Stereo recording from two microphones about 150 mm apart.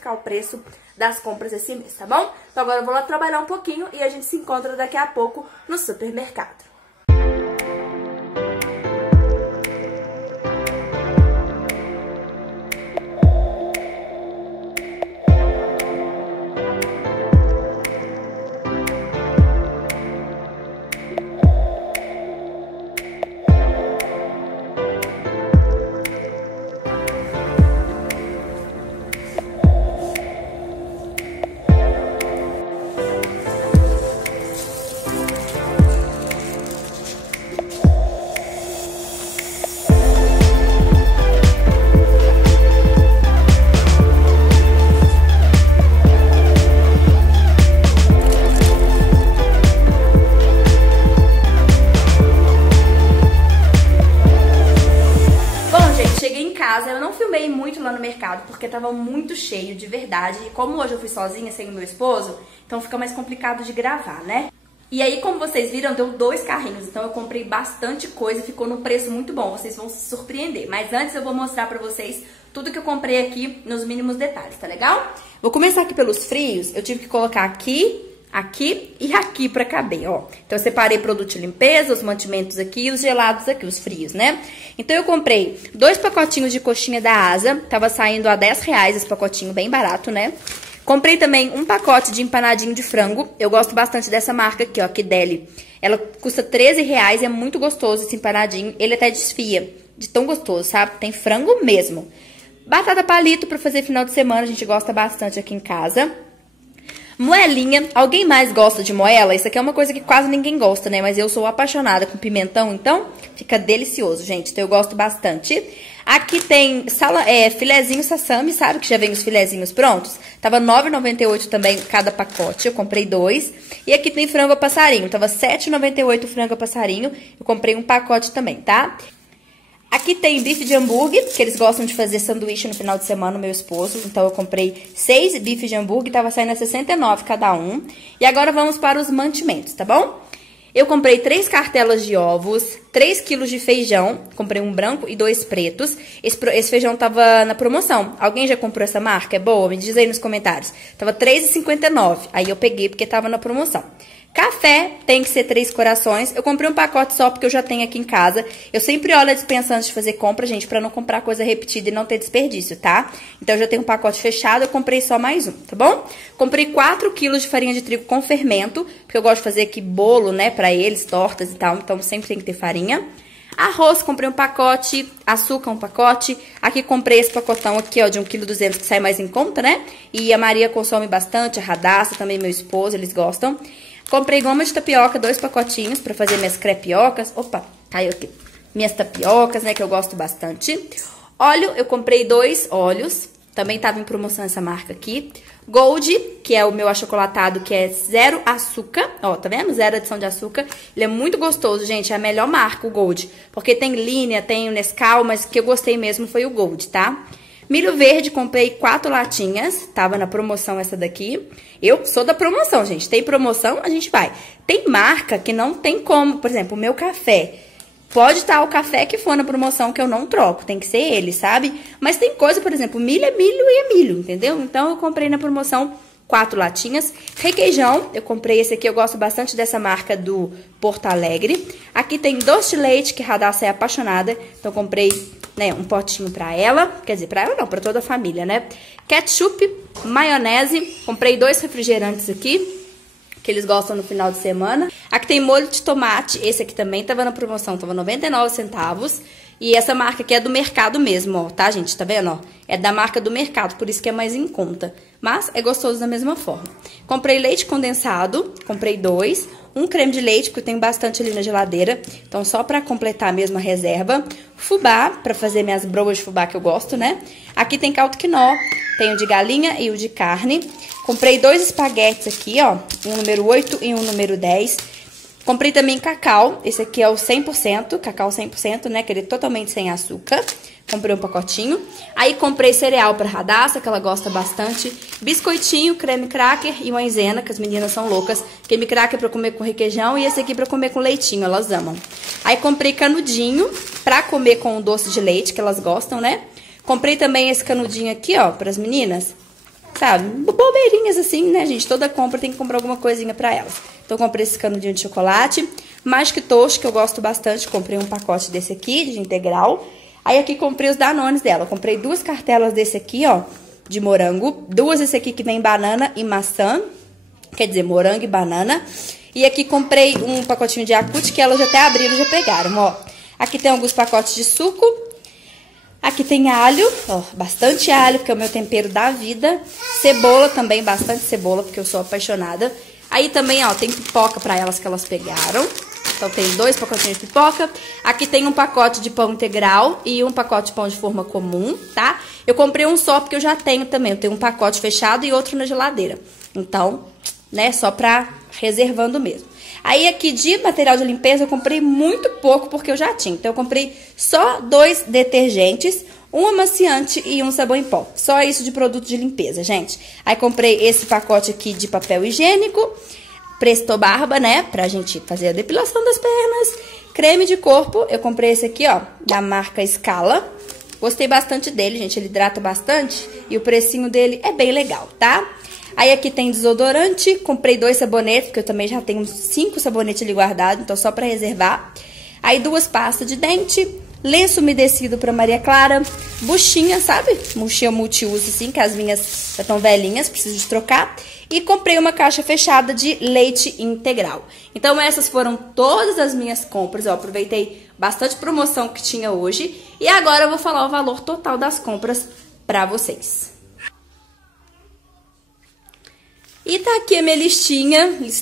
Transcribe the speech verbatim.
o preço das compras esse mês, tá bom? Então agora eu vou lá trabalhar um pouquinho e a gente se encontra daqui a pouco no supermercado. Eu não filmei muito lá no mercado, porque tava muito cheio, de verdade. E como hoje eu fui sozinha, sem o meu esposo, então fica mais complicado de gravar, né? E aí, como vocês viram, deu dois carrinhos, então eu comprei bastante coisa, ficou num preço muito bom, vocês vão se surpreender. Mas antes eu vou mostrar pra vocês tudo que eu comprei aqui nos mínimos detalhes, tá legal? Vou começar aqui pelos frios, eu tive que colocar aqui, aqui e aqui pra caber, ó. Então eu separei produto de limpeza, os mantimentos aqui e os gelados aqui, os frios, né? Então eu comprei dois pacotinhos de coxinha da Asa, tava saindo a dez reais esse pacotinho, bem barato, né? Comprei também um pacote de empanadinho de frango, eu gosto bastante dessa marca aqui, ó, Kideli. Ela custa treze reais e é muito gostoso esse empanadinho, ele até desfia, de tão gostoso, sabe? Tem frango mesmo. Batata palito pra fazer final de semana, a gente gosta bastante aqui em casa. Moelinha, alguém mais gosta de moela? Isso aqui é uma coisa que quase ninguém gosta, né? Mas eu sou apaixonada com pimentão, então fica delicioso, gente. Então eu gosto bastante. Aqui tem sala, é, filezinho sassami, sabe? Que já vem os filezinhos prontos. Tava nove reais e noventa e oito centavos também cada pacote, eu comprei dois. E aqui tem frango a passarinho, tava sete reais e noventa e oito centavos frango a passarinho. Eu comprei um pacote também, tá? Aqui tem bife de hambúrguer, que eles gostam de fazer sanduíche no final de semana, meu esposo. Então eu comprei seis bifes de hambúrguer, tava saindo a sessenta e nove reais cada um. E agora vamos para os mantimentos, tá bom? Eu comprei três cartelas de ovos, três quilos de feijão, comprei um branco e dois pretos. Esse, esse feijão tava na promoção. Alguém já comprou essa marca? É boa? Me diz aí nos comentários. Tava três reais e cinquenta e nove centavos, aí eu peguei porque tava na promoção. Café tem que ser três corações. Eu comprei um pacote só porque eu já tenho aqui em casa. Eu sempre olho a dispensa antes de fazer compra, gente, pra não comprar coisa repetida e não ter desperdício, tá? Então eu já tenho um pacote fechado, eu comprei só mais um, tá bom? Comprei quatro quilos de farinha de trigo com fermento, porque eu gosto de fazer aqui bolo, né, pra eles, tortas e tal, então sempre tem que ter farinha. Arroz, comprei um pacote, açúcar um pacote, aqui comprei esse pacotão aqui, ó, de um vírgula duzentos quilos, que sai mais em conta, né? E a Maria consome bastante, a Radassa, também meu esposo, eles gostam. Comprei goma de tapioca, dois pacotinhos pra fazer minhas crepiocas. Opa, caiu aqui. Minhas tapiocas, né, que eu gosto bastante. Óleo, eu comprei dois óleos. Também tava em promoção essa marca aqui. Gold, que é o meu achocolatado, que é zero açúcar. Ó, tá vendo? Zero adição de açúcar. Ele é muito gostoso, gente. É a melhor marca, o Gold. Porque tem linha, tem o Nescau, mas o que eu gostei mesmo foi o Gold, tá? Milho verde, comprei quatro latinhas, tava na promoção essa daqui. Eu sou da promoção, gente. Tem promoção, a gente vai. Tem marca que não tem como, por exemplo, o meu café. Pode estar o café que for na promoção que eu não troco, tem que ser ele, sabe? Mas tem coisa, por exemplo, milho é milho e é milho, entendeu? Então, eu comprei na promoção quatro latinhas. Requeijão, eu comprei esse aqui, eu gosto bastante dessa marca do Porto Alegre. Aqui tem doce de leite, que Radassa é apaixonada, então comprei, né, um potinho pra ela, quer dizer, pra ela não, pra toda a família, né? Ketchup, maionese, comprei dois refrigerantes aqui, que eles gostam no final de semana. Aqui tem molho de tomate, esse aqui também tava na promoção, tava noventa e nove centavos. E essa marca aqui é do mercado mesmo, ó, tá, gente? Tá vendo, ó? É da marca do mercado, por isso que é mais em conta. Mas é gostoso da mesma forma. Comprei leite condensado, comprei dois. Um creme de leite, porque eu tenho bastante ali na geladeira. Então, só pra completar mesmo a reserva. Fubá, pra fazer minhas broas de fubá que eu gosto, né? Aqui tem caldo quinó, tem o de galinha e o de carne. Comprei dois espaguetes aqui, ó. Um número oito e um número dez. Comprei também cacau. Esse aqui é o cem por cento, cacau cem por cento, né? Que ele é totalmente sem açúcar. Comprei um pacotinho. Aí comprei cereal pra Radassa, que ela gosta bastante. Biscoitinho, creme cracker e maisena, que as meninas são loucas. Creme cracker pra comer com requeijão e esse aqui pra comer com leitinho, elas amam. Aí comprei canudinho pra comer com doce de leite, que elas gostam, né? Comprei também esse canudinho aqui, ó, pras meninas. Sabe, bobeirinhas assim, né, gente? Toda compra tem que comprar alguma coisinha pra elas. Então, comprei esse canudinho de chocolate. Magic Toast, que eu gosto bastante. Comprei um pacote desse aqui, de integral. Aí, aqui, comprei os Danones dela. Comprei duas cartelas desse aqui, ó, de morango. Duas desse aqui que vem banana e maçã. Quer dizer, morango e banana. E aqui, comprei um pacotinho de Yakult, que elas já até abriram e já pegaram, ó. Aqui tem alguns pacotes de suco. Aqui tem alho, ó, bastante alho, porque é o meu tempero da vida. Cebola também, bastante cebola, porque eu sou apaixonada. Aí também, ó, tem pipoca pra elas que elas pegaram. Então tem dois pacotinhos de pipoca. Aqui tem um pacote de pão integral e um pacote de pão de forma comum, tá? Eu comprei um só porque eu já tenho também. Eu tenho um pacote fechado e outro na geladeira. Então, né, só pra reservando mesmo. Aí aqui de material de limpeza eu comprei muito pouco porque eu já tinha. Então eu comprei só dois detergentes, um amaciante e um sabão em pó. Só isso de produto de limpeza, gente. Aí comprei esse pacote aqui de papel higiênico, Presto Barba, né, pra gente fazer a depilação das pernas. Creme de corpo, eu comprei esse aqui, ó, da marca Scala. Gostei bastante dele, gente, ele hidrata bastante e o precinho dele é bem legal, tá? Aí aqui tem desodorante, comprei dois sabonetes, porque eu também já tenho cinco sabonetes ali guardados, então só pra reservar. Aí duas pastas de dente, lenço umedecido pra Maria Clara, buchinha, sabe? Buchinha multiuso, assim, que as minhas já estão velhinhas, preciso de trocar. E comprei uma caixa fechada de leite integral. Então essas foram todas as minhas compras, eu aproveitei bastante promoção que tinha hoje. E agora eu vou falar o valor total das compras pra vocês. E tá aqui a minha listinha,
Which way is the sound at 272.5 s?
5° right (ahead or behind).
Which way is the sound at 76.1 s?
Centre (ahead or behind).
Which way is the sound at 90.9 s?
10° left (ahead or behind).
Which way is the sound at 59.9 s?
5° left (ahead or behind).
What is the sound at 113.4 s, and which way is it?
A woman's voice, 5° left (ahead or behind).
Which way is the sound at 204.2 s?
5° left (ahead or behind).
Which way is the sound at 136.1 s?
5° left (ahead or behind).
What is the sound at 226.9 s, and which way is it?
A woman's voice, centre (ahead or behind).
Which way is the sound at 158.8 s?
Centre (ahead or behind).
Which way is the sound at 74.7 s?
25° left (ahead or behind).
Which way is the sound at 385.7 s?
5° right (ahead or behind).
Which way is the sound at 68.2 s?
5° left (ahead or behind).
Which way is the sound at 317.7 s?
5° right (ahead or behind).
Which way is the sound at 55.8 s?
Centre (ahead or behind).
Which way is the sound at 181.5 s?
Centre (ahead or behind).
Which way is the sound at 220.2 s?
15° left (ahead or behind).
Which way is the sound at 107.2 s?
5° left (ahead or behind).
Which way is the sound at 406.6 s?
5° right (ahead or behind).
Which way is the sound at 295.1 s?
Centre (ahead or behind).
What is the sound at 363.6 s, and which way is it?
A woman's voice, centre (ahead or behind).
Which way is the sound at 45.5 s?
Centre (ahead or behind).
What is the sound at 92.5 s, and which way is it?
A woman's voice, 15° left (ahead or behind).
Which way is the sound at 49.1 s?
Centre (ahead or behind).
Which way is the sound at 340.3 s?
10° right (ahead or behind).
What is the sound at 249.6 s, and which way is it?
A woman's voice, 5° right (ahead or behind).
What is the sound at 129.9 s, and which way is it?
A woman's voice, 5° left (ahead or behind).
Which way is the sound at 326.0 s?
5° right (ahead or behind).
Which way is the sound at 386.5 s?
Centre (ahead or behind).